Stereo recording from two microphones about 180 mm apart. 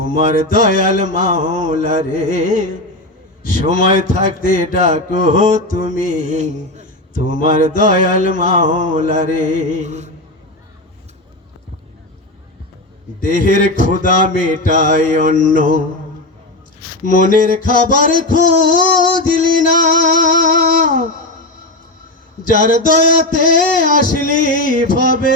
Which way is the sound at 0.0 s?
45° right (ahead or behind).